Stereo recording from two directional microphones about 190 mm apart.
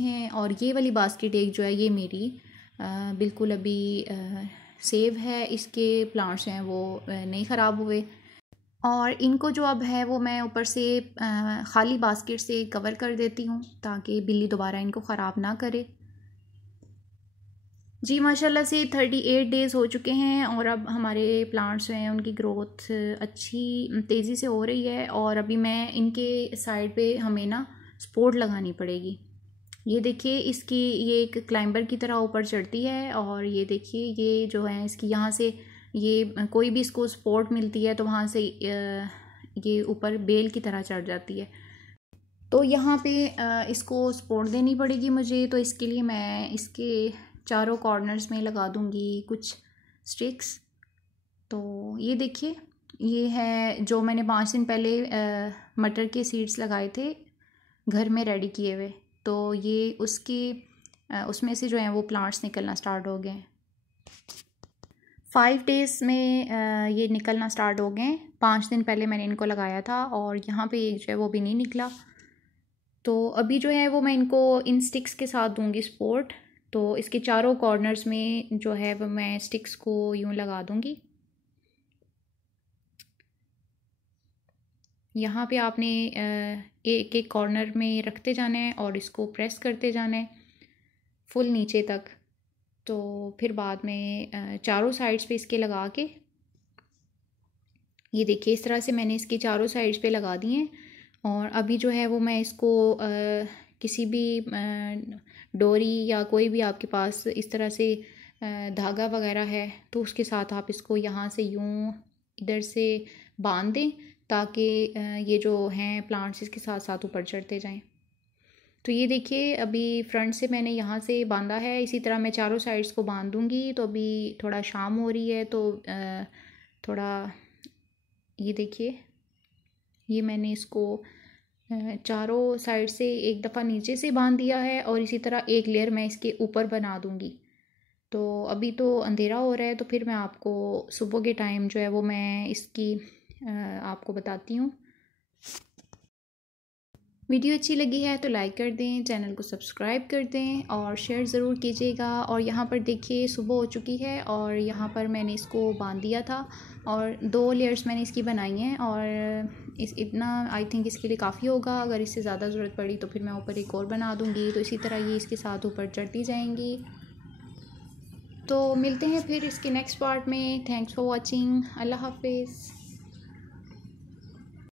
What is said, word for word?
हैं। और ये वाली बास्केट एक जो है ये मेरी आ, बिल्कुल अभी आ, सेव है, इसके प्लांट्स हैं वो नहीं ख़राब हुए। और इनको जो अब है वो मैं ऊपर से आ, खाली बास्केट से कवर कर देती हूँ ताकि बिल्ली दोबारा इनको ख़राब ना करे। जी माशाल्लाह से अड़तीस डेज़ हो चुके हैं और अब हमारे प्लांट्स हैं उनकी ग्रोथ अच्छी तेज़ी से हो रही है। और अभी मैं इनके साइड पे हमें ना सपोर्ट लगानी पड़ेगी। ये देखिए इसकी ये एक क्लाइंबर की तरह ऊपर चढ़ती है और ये देखिए ये जो है इसकी यहाँ से ये कोई भी इसको सपोर्ट मिलती है तो वहाँ से ये ऊपर बेल की तरह चढ़ जाती है। तो यहाँ पे इसको सपोर्ट देनी पड़ेगी मुझे। तो इसके लिए मैं इसके चारों कॉर्नर्स में लगा दूँगी कुछ स्टिक्स। तो ये देखिए ये है जो मैंने पाँच दिन पहले मटर के सीड्स लगाए थे घर में रेडी किए हुए। तो ये उसके उसमें से जो है वो प्लांट्स निकलना स्टार्ट हो गए। फाइव डेज़ में ये निकलना स्टार्ट हो गए। पाँच दिन पहले मैंने इनको लगाया था और यहाँ पे एक जो है वो भी नहीं निकला। तो अभी जो है वो मैं इनको इन स्टिक्स के साथ दूंगी सपोर्ट। तो इसके चारों कॉर्नर्स में जो है वो मैं स्टिक्स को यूँ लगा दूंगी। यहाँ पे आपने एक एक कॉर्नर में रखते जाना है और इसको प्रेस करते जाना है फुल नीचे तक। तो फिर बाद में चारों साइड्स पे इसके लगा के ये देखिए इस तरह से मैंने इसके चारों साइड्स पे लगा दिए हैं। और अभी जो है वो मैं इसको आ, किसी भी आ, डोरी या कोई भी आपके पास इस तरह से धागा वगैरह है तो उसके साथ आप इसको यहाँ से यूँ इधर से बांध दें ताकि ये जो हैं प्लांट्स इसके साथ साथ ऊपर चढ़ते जाएं। तो ये देखिए अभी फ्रंट से मैंने यहाँ से बांधा है, इसी तरह मैं चारों साइड्स को बांध दूँगी। तो अभी थोड़ा शाम हो रही है तो थोड़ा ये देखिए ये मैंने इसको चारों साइड से एक दफ़ा नीचे से बांध दिया है और इसी तरह एक लेयर मैं इसके ऊपर बना दूँगी। तो अभी तो अंधेरा हो रहा है तो फिर मैं आपको सुबह के टाइम जो है वो मैं इसकी आपको बताती हूँ। वीडियो अच्छी लगी है तो लाइक कर दें, चैनल को सब्सक्राइब कर दें और शेयर ज़रूर कीजिएगा। और यहाँ पर देखिए सुबह हो चुकी है और यहाँ पर मैंने इसको बांध दिया था और दो लेयर्स मैंने इसकी बनाई हैं और इस इतना आई थिंक इसके लिए काफ़ी होगा। अगर इससे ज़्यादा ज़रूरत पड़ी तो फिर मैं ऊपर एक और बना दूँगी। तो इसी तरह ये इसके साथ ऊपर चढ़ती जाएंगी। तो मिलते हैं फिर इसके नेक्स्ट पार्ट में। Thanks for watching. अल्लाह हाफिज़।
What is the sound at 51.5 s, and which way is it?
Speech, 20° left (ahead or behind).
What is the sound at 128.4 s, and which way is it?
Speech, 10° left (ahead or behind).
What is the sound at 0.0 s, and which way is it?
Speech, 20° left (ahead or behind).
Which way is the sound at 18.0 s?
15° left (ahead or behind).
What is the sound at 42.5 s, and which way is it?
Speech, 15° left (ahead or behind).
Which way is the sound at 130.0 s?
5° left (ahead or behind).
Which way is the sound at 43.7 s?
25° left (ahead or behind).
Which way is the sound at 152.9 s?
10° left (ahead or behind).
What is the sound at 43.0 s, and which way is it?
Speech, 30° left (ahead or behind).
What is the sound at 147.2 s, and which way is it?
A woman's voice, 10° left (ahead or behind).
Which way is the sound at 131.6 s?
10° left (ahead or behind).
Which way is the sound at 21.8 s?
15° left (ahead or behind).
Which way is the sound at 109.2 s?
20° left (ahead or behind).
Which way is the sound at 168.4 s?
10° left (ahead or behind).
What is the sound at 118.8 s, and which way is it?
Speech, 10° left (ahead or behind).